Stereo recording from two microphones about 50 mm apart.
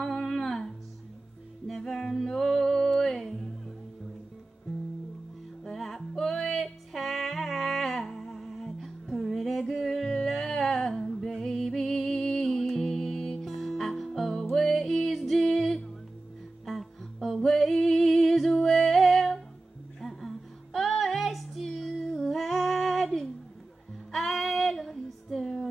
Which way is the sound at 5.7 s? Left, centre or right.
Centre.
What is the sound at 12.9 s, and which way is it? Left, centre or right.
Music, centre.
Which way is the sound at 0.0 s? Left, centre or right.
Centre.